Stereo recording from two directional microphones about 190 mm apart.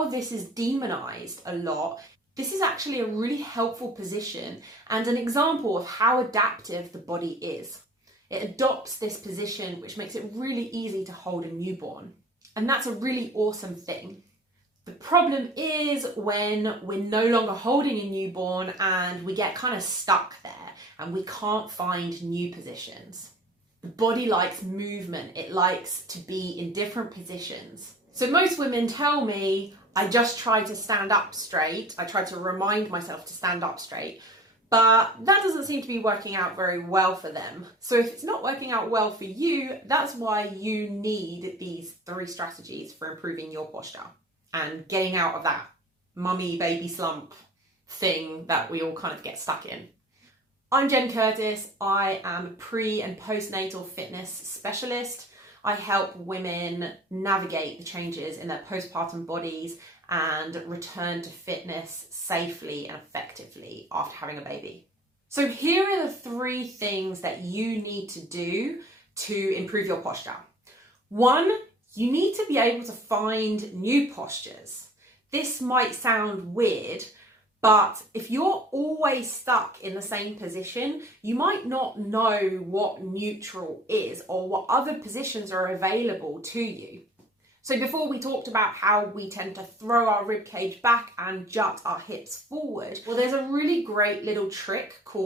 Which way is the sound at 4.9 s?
20° right (ahead or behind).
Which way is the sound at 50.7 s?
15° right (ahead or behind).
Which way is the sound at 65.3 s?
15° right (ahead or behind).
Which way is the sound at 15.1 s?
20° right (ahead or behind).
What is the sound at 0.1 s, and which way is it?
Speech, 20° right (ahead or behind).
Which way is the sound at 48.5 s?
20° right (ahead or behind).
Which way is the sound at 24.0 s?
20° right (ahead or behind).